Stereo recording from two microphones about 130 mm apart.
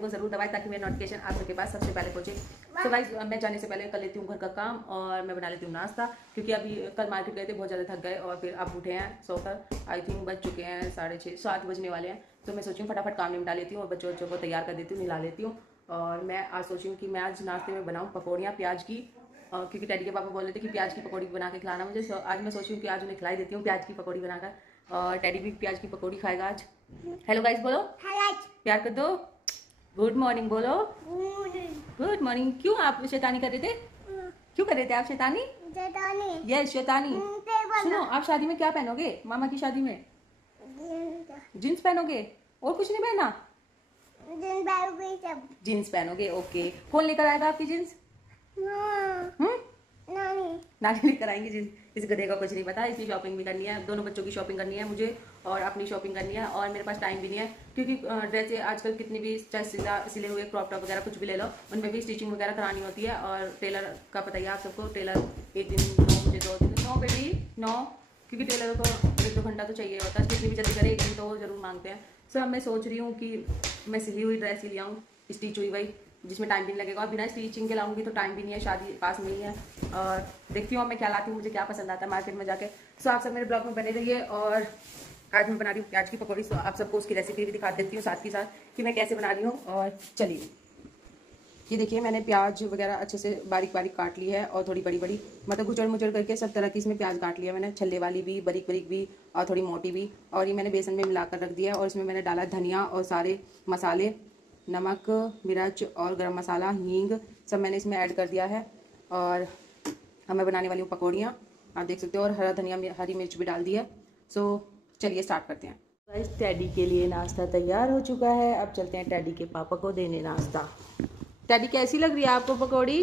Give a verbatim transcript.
को जरूर दबाएं ताकि मेरा नोटिफिकेशन आप सबके पास सबसे पहले पहुंचे। तो गाइस मैं जाने से पहले कर लेती हूँ घर का काम और मैं बना लेती हूँ नाश्ता, क्योंकि अभी कल मार्केट गए थे, बहुत ज़्यादा थक गए और फिर अब उठे हैं सोकर। आई थिंक बज चुके हैं साढ़े छः सात बजने वाले हैं। तो मैं सोची हूँ फटाफट काम निपटा लेती हूँ और बच्चों बच्चों को तैयार कर देती हूँ, मिला लेती हूँ। और मैं आज सोची हूँ कि मैं आज नाश्ते में बनाऊँ पकौड़ियाँ प्याज की, क्योंकि डैडी के पापा बोल रहे थे कि प्याज की पकौड़ी बना के खिलाना मुझे। सो आज मैं सोची हूँ कि आज उन्हें खिलाई देती हूँ प्याज की पकौड़ी बनाकर, और डैडी भी प्याज की पकौड़ी खाएगा आज। हेलो गाइस बोलो, प्यार कर दो, गुड मॉर्निंग बोलो, गुड मॉर्निंग। क्यों आप शैतानी कर रहे थे? क्यों कर रहे थे आप शैतानी? शैतानी यस शैतानी। सुनो, आप शादी में क्या पहनोगे? मामा की शादी में जींस पहनोगे और कुछ नहीं पहना? Jeans पहनोगे, okay. कौन लेकर आएगा आपकी जींस? हम्म नानी नानी लेकर आएंगे जींस। इस गधे का कुछ नहीं पता, इसलिए शॉपिंग भी करनी है, दोनों बच्चों की शॉपिंग करनी है मुझे और अपनी शॉपिंग करनी है, और मेरे पास टाइम भी नहीं है, क्योंकि ड्रेसें आजकल कितनी भी चाहे सिले हुए क्रॉप टॉप वगैरह कुछ भी ले लो, उनमें भी स्टिचिंग वगैरह करानी होती है। और टेलर का पता ही है आप सबको, टेलर एक दिन नौ मुझे दो दिन नौ बेबी नौ क्योंकि टेलर को एक दो घंटा तो चाहिए होता है, कितनी भी जल्दी करे एक दिन तो वो जरूर मांगते हैं। सो मैं सोच रही हूँ कि मैं सिली हुई ड्रेस ही ले आऊँ, स्टिच हुई वही, जिसमें टाइम भी नहीं लगेगा, और बिना स्टिचिंग के लाऊंगी तो टाइम भी नहीं है, शादी पास में ही है। और देखती हूँ मैं क्या लाती हूँ, मुझे क्या पसंद आता है मार्केट में जाके। सो आप सब मेरे ब्लॉग में बने रहिए। और आज मैं बना रही हूँ प्याज की पकौड़ी, सो आप सबको उसकी रेसिपी भी दिखा देती हूँ साथ के साथ कि मैं कैसे बना रही हूँ। और चलिए, ये देखिए मैंने प्याज वगैरह अच्छे से बारीक बारीक काट ली है, और थोड़ी बड़ी बड़ी मतलब गुचड़ मुचड़ करके सब तरह की इसमें प्याज काट लिया मैंने, छल्ले वाली भी, बारीक बारीक भी और थोड़ी मोटी भी। और ये मैंने बेसन में मिलाकर रख दिया, और इसमें मैंने डाला धनिया और सारे मसाले, नमक, मिर्च और गरम मसाला, हींग सब मैंने इसमें ऐड कर दिया है। और अब मैं बनाने वाली हूँ पकौड़ियाँ, आप देख सकते हो, और हरा धनिया हरी मिर्च भी डाल दी है। सो चलिए स्टार्ट करते हैं। गाइस टैडी के लिए नाश्ता तैयार हो चुका है, अब चलते हैं टैडी के पापा को देने नाश्ता। टैडी कैसी लग रही है आपको पकौड़ी?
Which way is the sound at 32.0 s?
45° left (ahead or behind).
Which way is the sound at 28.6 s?
40° left (ahead or behind).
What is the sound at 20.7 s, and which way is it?
A woman's voice, 5° left (ahead or behind).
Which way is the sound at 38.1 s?
35° left (ahead or behind).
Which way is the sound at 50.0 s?
Centre (ahead or behind).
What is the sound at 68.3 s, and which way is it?
A woman's voice, 20° left (ahead or behind).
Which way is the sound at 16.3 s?
20° left (ahead or behind).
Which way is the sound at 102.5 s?
30° left (ahead or behind).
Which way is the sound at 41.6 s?
30° left (ahead or behind).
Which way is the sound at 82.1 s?
20° left (ahead or behind).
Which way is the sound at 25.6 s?
35° left (ahead or behind).